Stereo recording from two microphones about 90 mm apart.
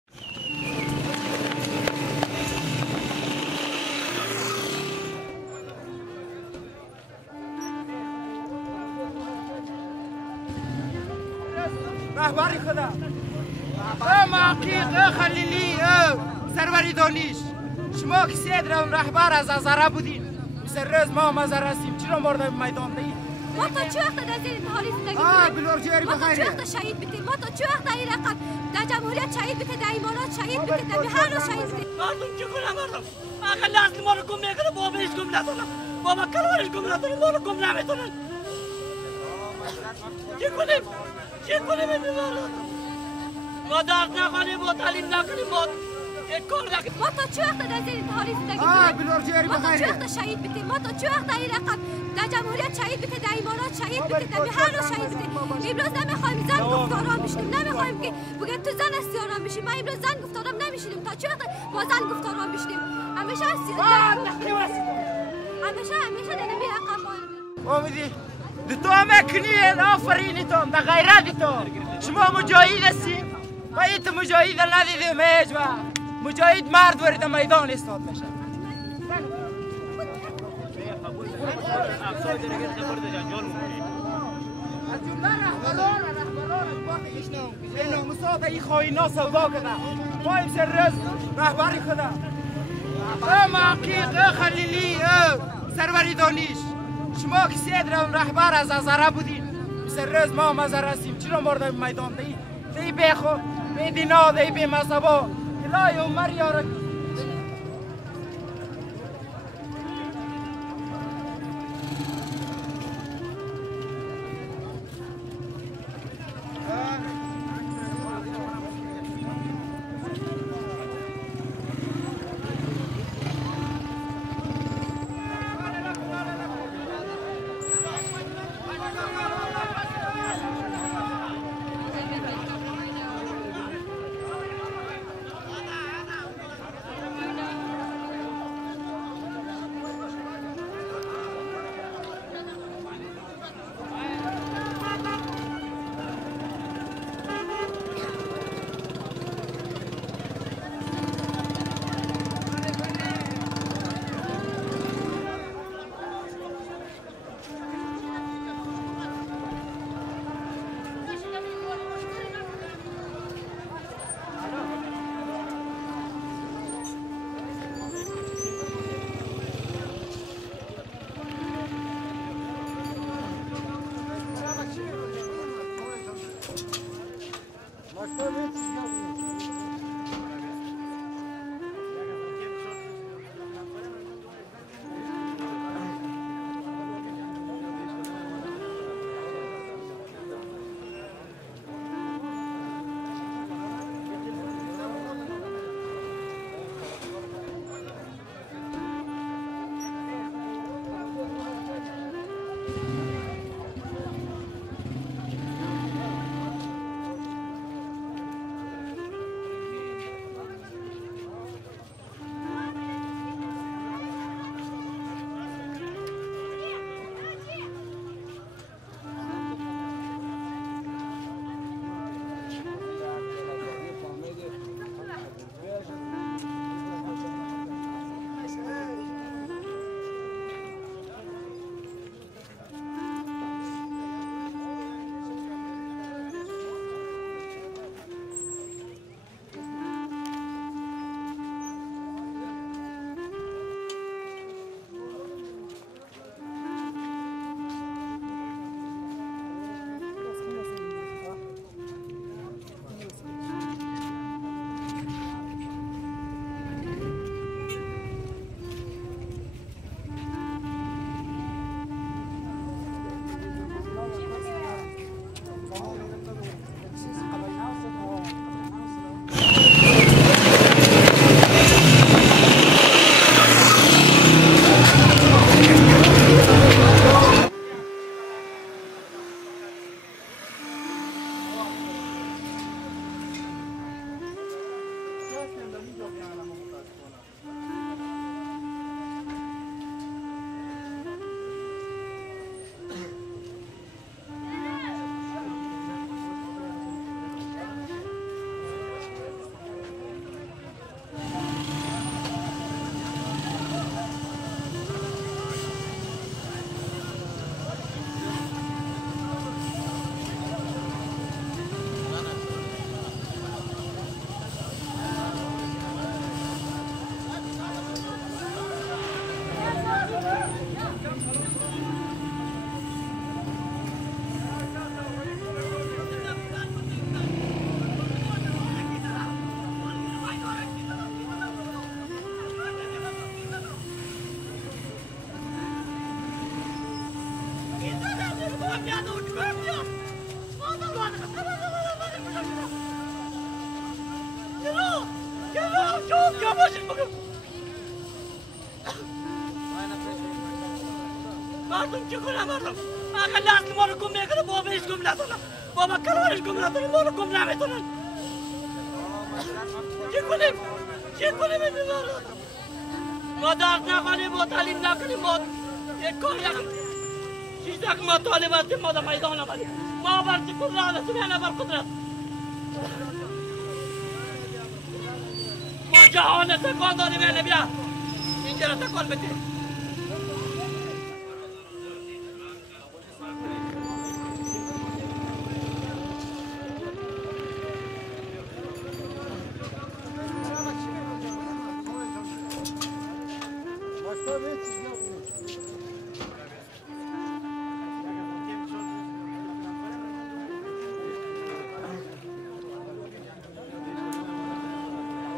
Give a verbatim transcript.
رهبری خدا ماقی خلیلی سروری دانش شما که سید رهبر از ازاره بودین سر روز ما هم ازاره هستیم چرا مورد میدان دهید ما تا چه وقت در زیر انتحاری زندگی کنیم ما تا چه وقت شهید بتیم ما تا چه وقت این رقم در جمهوریت شهید بتیم در ایمانات شهید بتیم در هر رو شهید بتیم مردم چه کنم مردم اگر اصل ما رو گم نکنه بابا هیچ گم نتونم بابا کلوارش گم نتونم ما رو گم نمیتونن چه کنیم چه کنیم این مردم ما درد نخوانیم ما تعلیم نکنیم ما ما تا چه وقت در زیر انتحاری زندگی کنیم ما تا چه وقت شهید بتیم ما تا چه وقت این رقم در جمهوریت شهید بتیم در ایمانات شهید بتیم در هر رو شهید بتیم امروز نمیخوایم زن گفتاران بشنیم نمیخوایم که بگن تو زن استیاران بشیم ما امروز زن گفتاران نمیشنیم تا چه وقت ما زن گفتاران بشنیم همیشه همیشه همیشه در نمی رقم ما امیدی دو مکنید آفرینتون در غیرتتون شما مجاهد هستیم و ایت مجاهد ندیدیم هیچ وقت مجاهد مرد ورد میدان استاد میشه از جمله رهبران رهبران اتباق ایشنام به ناموسات این خائنا سودا کردن ما این سر روز رهبری خدا ماقی خلیلی سروری دانش شما که سید رهبر از ازاره بودین سر روز ما هم ازاره هستیم چرا مورد میدان دهید دی بخو بی دینا دی بی مذهبا الهی عمر یارک Vardım ki kuramadım. Akıllasın onu kumaya kadar baba iş kumlasın. Baba kararış kumlasın, onu kumlamet onun. Çekulim, çekulim edin onu. Madağına kalim o, talimna kalim o. Ek koyalım. Sizak ma talibatım o da maydana var. Ma var ki kurrağda, sübhane var kudret. Ma cahane tekon da nimele biya. İncere tekon bitti.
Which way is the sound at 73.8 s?
5° right (ahead or behind).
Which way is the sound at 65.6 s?
15° right (ahead or behind).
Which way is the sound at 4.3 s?
30° left (ahead or behind).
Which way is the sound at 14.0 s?
15° right (ahead or behind).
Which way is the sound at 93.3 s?
15° right (ahead or behind).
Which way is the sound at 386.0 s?
5° right (ahead or behind).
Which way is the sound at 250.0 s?
Centre (ahead or behind).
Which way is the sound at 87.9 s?
50° right (ahead or behind).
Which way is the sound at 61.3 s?
5° right (ahead or behind).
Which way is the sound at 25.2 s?
60° right (ahead or behind).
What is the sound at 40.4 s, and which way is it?
Speech, centre (ahead or behind).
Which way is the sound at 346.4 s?
5° right (ahead or behind).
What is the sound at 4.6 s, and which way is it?
Music, 55° left (ahead or behind).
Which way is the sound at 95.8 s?
10° right (ahead or behind).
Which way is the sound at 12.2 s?
25° right (ahead or behind).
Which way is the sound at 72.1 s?
5° left (ahead or behind).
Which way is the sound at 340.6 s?
Centre (ahead or behind).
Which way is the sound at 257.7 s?
Centre (ahead or behind).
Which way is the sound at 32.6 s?
Centre (ahead or behind).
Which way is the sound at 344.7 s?
5° right (ahead or behind).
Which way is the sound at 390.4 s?
Centre (ahead or behind).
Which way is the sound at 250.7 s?
Centre (ahead or behind).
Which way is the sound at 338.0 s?
Centre (ahead or behind).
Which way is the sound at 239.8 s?
Centre (ahead or behind).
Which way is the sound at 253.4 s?
Centre (ahead or behind).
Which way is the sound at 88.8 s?
35° right (ahead or behind).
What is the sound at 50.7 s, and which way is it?
Speech, 5° right (ahead or behind).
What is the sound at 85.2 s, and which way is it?
Speech, 60° right (ahead or behind).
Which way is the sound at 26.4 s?
5° right (ahead or behind).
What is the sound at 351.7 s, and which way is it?
Speech, centre (ahead or behind).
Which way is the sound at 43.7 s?
Centre (ahead or behind).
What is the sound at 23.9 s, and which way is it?
Speech, 10° right (ahead or behind).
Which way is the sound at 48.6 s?
55° right (ahead or behind).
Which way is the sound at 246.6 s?
Centre (ahead or behind).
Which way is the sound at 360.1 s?
Centre (ahead or behind).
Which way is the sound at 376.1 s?
15° right (ahead or behind).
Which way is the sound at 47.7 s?
10° right (ahead or behind).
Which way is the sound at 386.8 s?
Centre (ahead or behind).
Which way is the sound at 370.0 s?
5° right (ahead or behind).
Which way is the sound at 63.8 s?
30° right (ahead or behind).